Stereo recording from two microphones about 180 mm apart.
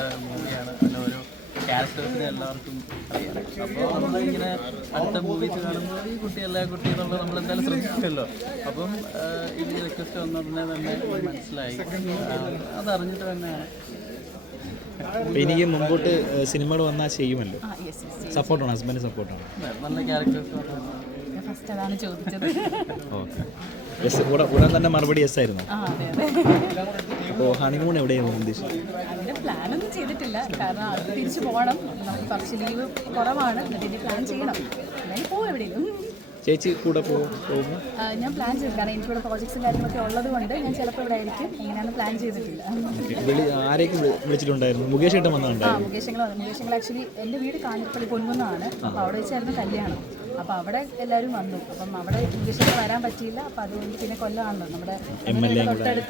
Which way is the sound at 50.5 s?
15° right (ahead or behind).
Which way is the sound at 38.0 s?
15° right (ahead or behind).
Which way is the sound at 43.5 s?
50° left (ahead or behind).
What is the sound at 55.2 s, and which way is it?
A man's voice, 45° left (ahead or behind).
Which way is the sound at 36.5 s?
45° left (ahead or behind).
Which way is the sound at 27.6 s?
45° left (ahead or behind).